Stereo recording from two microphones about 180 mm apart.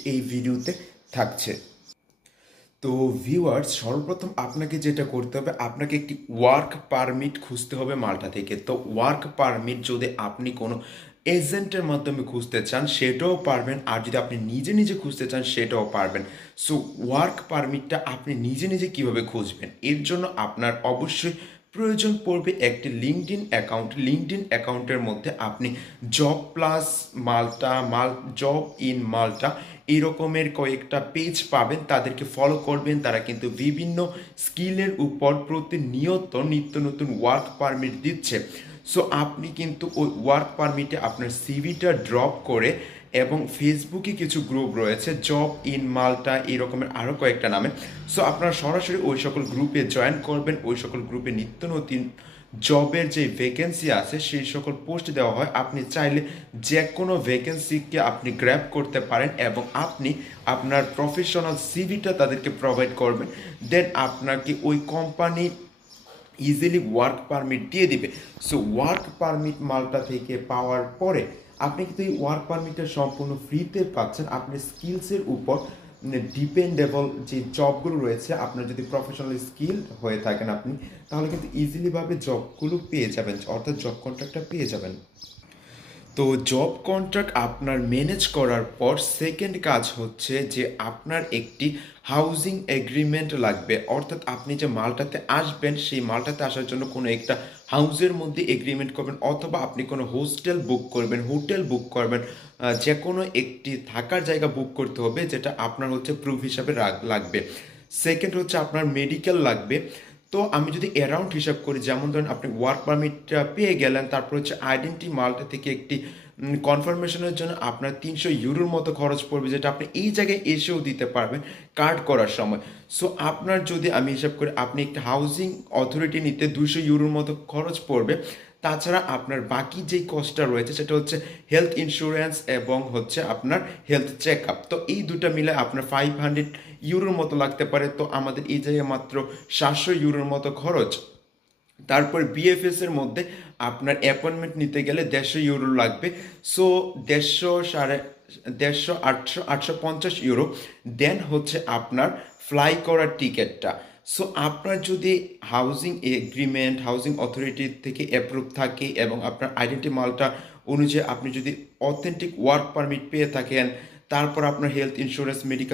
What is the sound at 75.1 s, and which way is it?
Speech, 10° left (ahead or behind).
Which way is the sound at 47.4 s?
5° right (ahead or behind).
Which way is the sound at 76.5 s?
15° left (ahead or behind).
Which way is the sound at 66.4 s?
5° right (ahead or behind).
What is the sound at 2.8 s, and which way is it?
Speech, 5° right (ahead or behind).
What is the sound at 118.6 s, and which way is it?
Speech, 5° right (ahead or behind).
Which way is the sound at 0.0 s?
5° right (ahead or behind).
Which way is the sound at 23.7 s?
5° right (ahead or behind).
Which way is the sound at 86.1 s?
Centre (ahead or behind).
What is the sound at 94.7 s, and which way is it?
Speech, 5° right (ahead or behind).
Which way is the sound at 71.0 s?
15° left (ahead or behind).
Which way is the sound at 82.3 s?
10° left (ahead or behind).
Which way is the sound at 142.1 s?
5° right (ahead or behind).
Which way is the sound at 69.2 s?
15° left (ahead or behind).